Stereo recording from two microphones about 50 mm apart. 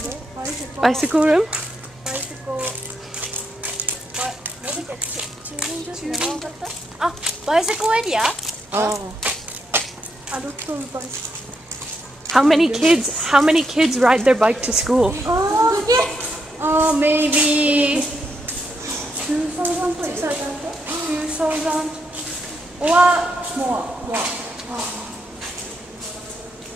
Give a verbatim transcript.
Bicycle. Bicycle room? Bicycle. Ah, bicycle area? Oh. How many kids, how many kids ride their bike to school? Oh, yeah. Oh, maybe two thousand, two thousand or more, more.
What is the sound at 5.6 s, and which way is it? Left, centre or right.
Speech, centre.